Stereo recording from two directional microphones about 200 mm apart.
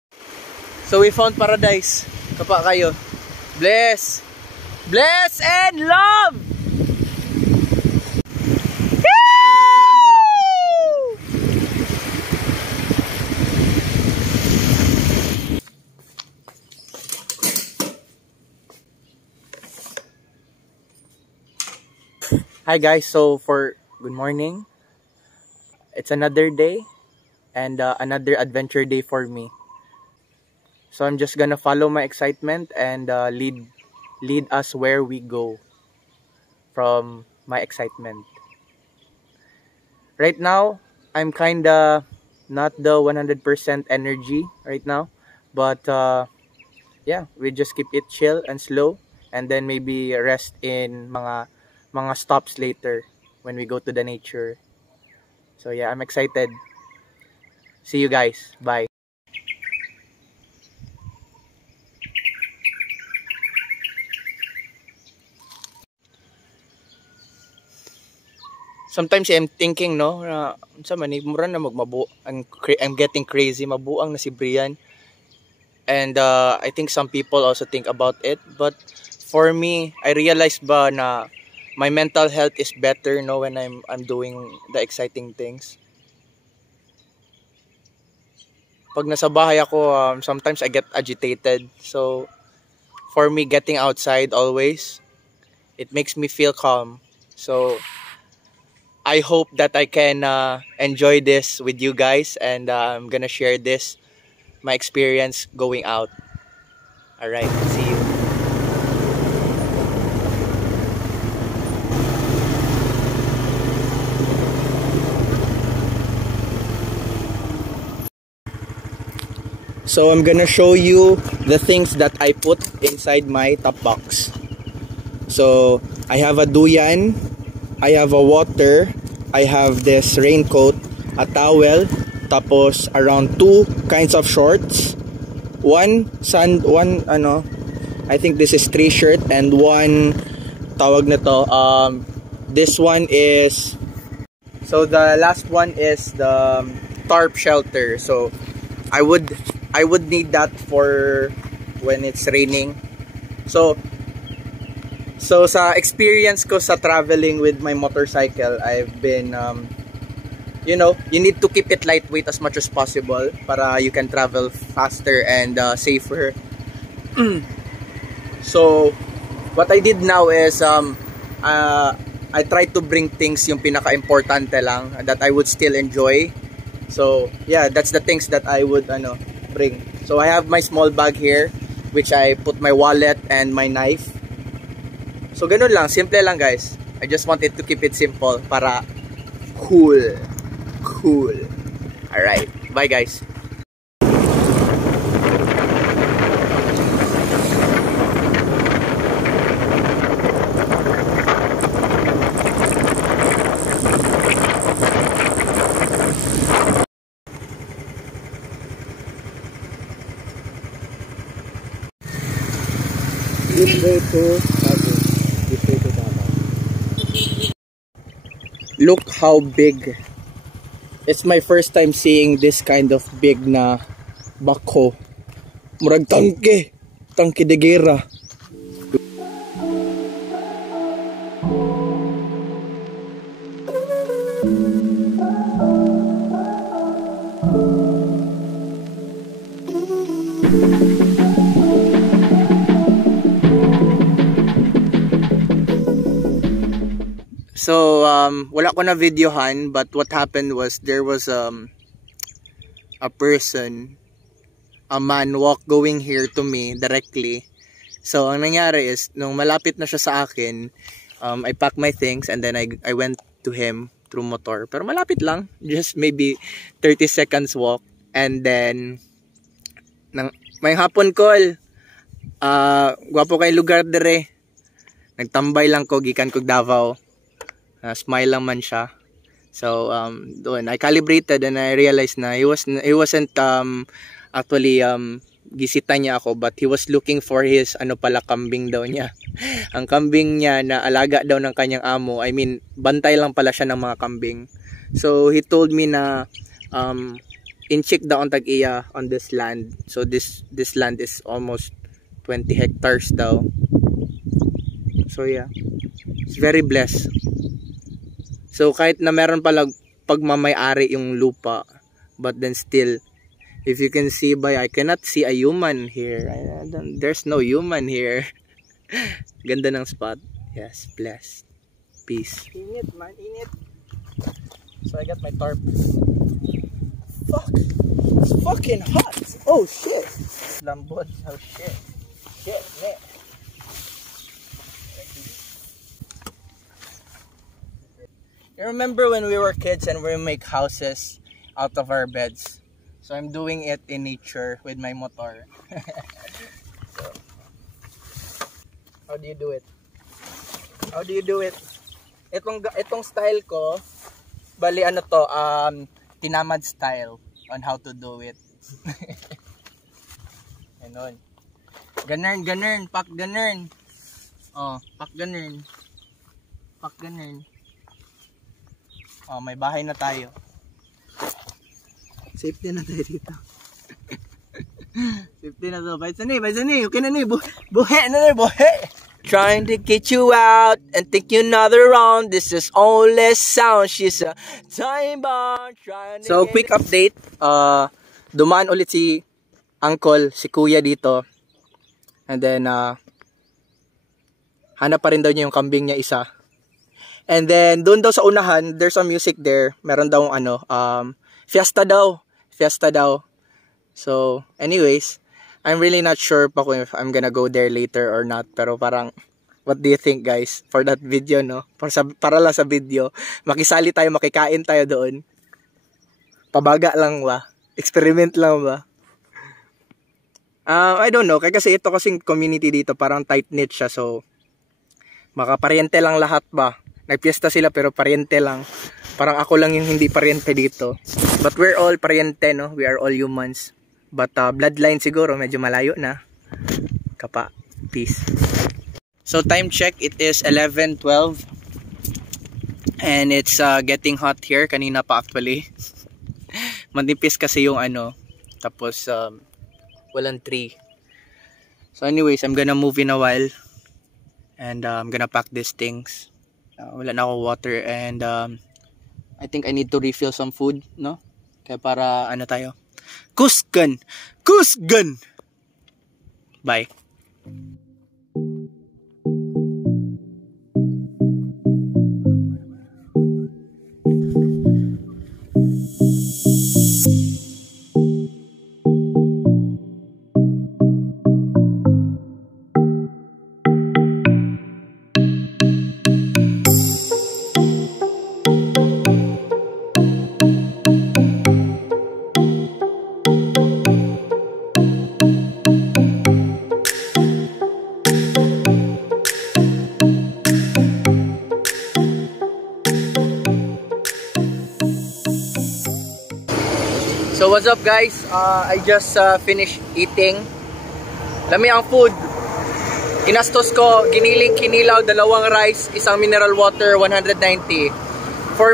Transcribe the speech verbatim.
So we found paradise. Kapa kayo. Bless. Bless and love. Hi guys, so for good morning. It's another day and uh, another adventure day for me. So I'm just gonna follow my excitement and uh, lead lead us where we go from my excitement. Right now, I'm kinda not the one hundred percent energy right now, but uh, yeah, we just keep it chill and slow, and then maybe rest in mga mga stops later when we go to the nature. So yeah, I'm excited. See you guys. Bye. Sometimes I'm thinking, no, uh, sa manimura na magmabu. I'm, I'm getting crazy. Mabuang na si Brian. And uh, I think some people also think about it. But for me, I realized ba na my mental health is better, no, when I'm I'm doing the exciting things. Pag nasa bahay ako, um, sometimes I get agitated. So for me, getting outside always, it makes me feel calm. So I hope that I can uh, enjoy this with you guys, and uh, I'm gonna share this, my experience going out. Alright, see you. So I'm gonna show you the things that I put inside my top box. So I have a duyan, I have a water, I have this raincoat, a towel, tapos around two kinds of shorts, one sand, one ano, I think this is three shirt, and one tawag na to. Um, this one is, so the last one is the tarp shelter. So I would. I would need that for when it's raining. So, so sa experience ko sa traveling with my motorcycle, I've been, um, you know, you need to keep it lightweight as much as possible para you can travel faster and uh, safer. So, what I did now is, um, uh, I tried to bring things yung pinaka-importante lang that I would still enjoy. So, yeah, that's the things that I would, ano, bring. So I have my small bag here, which I put my wallet and my knife. So ganun lang, simple lang guys. I just wanted to keep it simple para cool. Cool. Alright, bye guys. This way to Davao. This way to Davao. Look how big. It's my first time seeing this kind of big na bako. Murag tangke. Tangke de guerra. So um, wala ko na videohan, but what happened was there was um, a person, a man walk going here to me directly. So ang nangyari is, nung malapit na siya sa akin, um, I packed my things and then I, I went to him through motor. Pero malapit lang, just maybe thirty seconds walk. And then, nang, may hapon call, uh, gwapo kay lugar dere. nagtambay lang ko gikan kog Davao. Uh, smile lang man siya. So um doon I calibrated and I realized na he was he wasn't um actually um gisita niya ako, but he was looking for his ano pala kambing daw niya. Ang kambing niya na alaga daw ng kanyang amo. I mean, bantay lang pala siya ng mga kambing. So he told me na um in-check daw ang tag-iya on this land. So this this land is almost twenty hectares daw. So yeah, it's very blessed. So kahit na meron pala pagmamay-ari yung lupa, but then still, if you can see by, I cannot see a human here. I don't, there's no human here. Ganda ng spot. Yes, blessed. Peace. Init man, init. So I got my tarp. Fuck, it's fucking hot. Oh shit. Lambot. Oh shit. Shit, man. You remember when we were kids and we make houses out of our beds? So I'm doing it in nature with my motor. So, how do you do it? How do you do it? Itong itong style ko, bali ano to, um tinamad style on how to do it. Ganon. Ganern, ganern, pak ganern. Oh, pak ganern. Pak ganern. Oh, may bahay na tayo. Safety na tayo dito. Safety na to. Bye sani, bye sani. Okay na ni. Buhe na na, buhe. Trying to get you out and take you another round. This is only sound. She's a time bomb. Trying to So, quick update. Uh, dumaan ulit si Uncle, si Kuya dito. And then, uh, hanap pa rin daw niya yung kambing niya isa. And then, doon daw sa unahan, there's some music there. Meron daw ano, um, fiesta daw. Fiesta daw. So, anyways, I'm really not sure pa kung if I'm gonna go there later or not. Pero parang, what do you think guys? For that video, no? Para, sa, para lang sa video. Makisali tayo, makikain tayo doon. Pabaga lang ba? Experiment lang ba? Uh, I don't know. Kasi ito kasing community dito, parang tight-knit siya. So, makapariente lang lahat ba? Nagpiesta sila pero pariente lang. Parang ako lang yung hindi pariente dito. But we're all pariente, no? We are all humans. But uh, bloodline siguro medyo malayo na. Kapa. Peace. So time check, it is eleven twelve. And it's uh, getting hot here. Kanina pa actually. Manipis kasi yung ano. Tapos um, walang tree. So anyways, I'm gonna move in a while. And uh, I'm gonna pack these things. Uh, wala na ako water and um, I think I need to refill some food, no? Kaya para ano tayo? Kusgan! Kusgan! Bye! So what's up guys, uh, I just uh, finished eating. Lami ang food. Ginastos ko, giniling, kinilaw, dalawang rice, isang mineral water, one hundred ninety.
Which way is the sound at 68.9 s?
Centre (ahead or behind).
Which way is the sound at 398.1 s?
20° right (ahead or behind).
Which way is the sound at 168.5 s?
25° right (ahead or behind).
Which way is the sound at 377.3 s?
15° left (ahead or behind).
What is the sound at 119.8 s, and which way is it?
Speech, 45° right (ahead or behind).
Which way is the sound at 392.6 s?
15° right (ahead or behind).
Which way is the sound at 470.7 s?
Centre (ahead or behind).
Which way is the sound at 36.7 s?
5° left (ahead or behind).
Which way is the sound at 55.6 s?
10° left (ahead or behind).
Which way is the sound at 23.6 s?
10° left (ahead or behind).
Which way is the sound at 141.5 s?
25° right (ahead or behind).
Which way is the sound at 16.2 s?
25° right (ahead or behind).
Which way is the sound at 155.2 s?
20° right (ahead or behind).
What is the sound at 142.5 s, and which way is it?
Speech, 40° right (ahead or behind).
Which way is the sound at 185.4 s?
15° right (ahead or behind).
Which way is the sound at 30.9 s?
5° left (ahead or behind).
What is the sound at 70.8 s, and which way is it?
A man's voice, centre (ahead or behind).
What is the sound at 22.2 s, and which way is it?
Speech, 10° left (ahead or behind).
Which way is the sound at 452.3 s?
5° left (ahead or behind).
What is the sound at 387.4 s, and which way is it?
Speech, 25° right (ahead or behind).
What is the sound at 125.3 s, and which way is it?
Speech, 40° right (ahead or behind).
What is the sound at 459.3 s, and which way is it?
Speech, 10° left (ahead or behind).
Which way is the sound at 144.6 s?
10° right (ahead or behind).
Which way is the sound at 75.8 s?
Centre (ahead or behind).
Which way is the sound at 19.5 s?
30° right (ahead or behind).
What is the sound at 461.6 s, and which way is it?
Speech, 10° left (ahead or behind).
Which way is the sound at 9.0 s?
Centre (ahead or behind).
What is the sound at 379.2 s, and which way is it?
Speech, centre (ahead or behind).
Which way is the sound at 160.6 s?
20° right (ahead or behind).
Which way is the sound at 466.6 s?
5° right (ahead or behind).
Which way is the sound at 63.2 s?
20° right (ahead or behind).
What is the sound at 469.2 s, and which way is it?
Music, centre (ahead or behind).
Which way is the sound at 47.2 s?
10° left (ahead or behind).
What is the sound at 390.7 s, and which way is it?
Speech, 25° right (ahead or behind).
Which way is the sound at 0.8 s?
10° left (ahead or behind).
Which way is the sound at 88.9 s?
5° left (ahead or behind).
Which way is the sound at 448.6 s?
10° left (ahead or behind).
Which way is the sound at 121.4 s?
25° right (ahead or behind).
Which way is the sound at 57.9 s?
5° left (ahead or behind).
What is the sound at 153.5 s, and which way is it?
Speech, 20° right (ahead or behind).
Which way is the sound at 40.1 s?
10° left (ahead or behind).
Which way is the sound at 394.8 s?
25° right (ahead or behind).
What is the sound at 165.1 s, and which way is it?
Speech, 10° right (ahead or behind).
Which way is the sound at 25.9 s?
10° left (ahead or behind).